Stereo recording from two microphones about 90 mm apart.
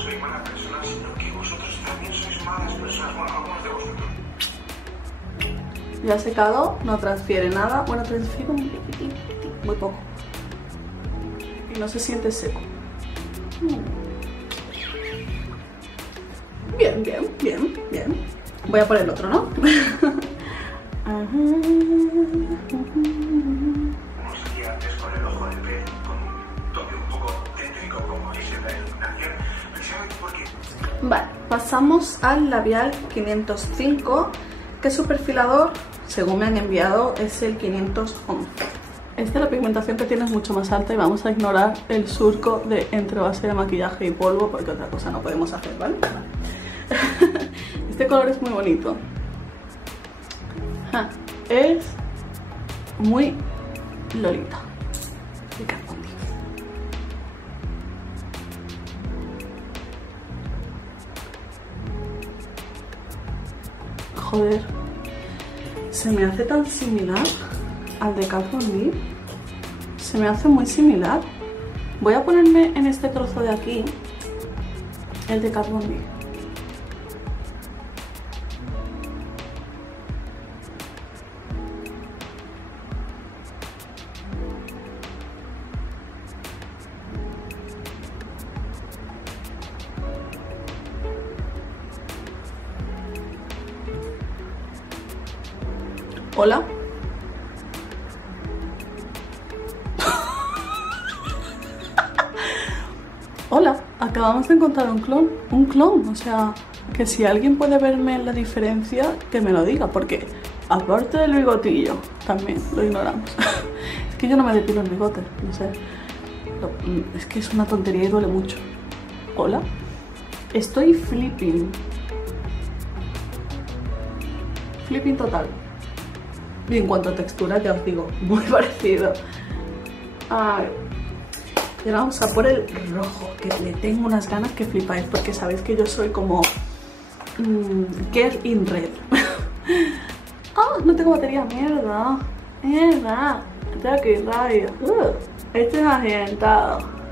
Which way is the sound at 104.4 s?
Centre (ahead or behind).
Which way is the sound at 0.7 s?
20° right (ahead or behind).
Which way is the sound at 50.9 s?
10° right (ahead or behind).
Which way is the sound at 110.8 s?
10° right (ahead or behind).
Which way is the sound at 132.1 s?
25° right (ahead or behind).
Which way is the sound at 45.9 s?
20° right (ahead or behind).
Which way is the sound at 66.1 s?
20° right (ahead or behind).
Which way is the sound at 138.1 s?
5° right (ahead or behind).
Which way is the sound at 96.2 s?
Centre (ahead or behind).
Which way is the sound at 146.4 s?
20° right (ahead or behind).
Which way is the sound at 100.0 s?
Centre (ahead or behind).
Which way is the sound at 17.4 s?
Centre (ahead or behind).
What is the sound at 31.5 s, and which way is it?
A woman's voice, centre (ahead or behind).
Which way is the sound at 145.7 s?
5° right (ahead or behind).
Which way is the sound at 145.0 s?
15° right (ahead or behind).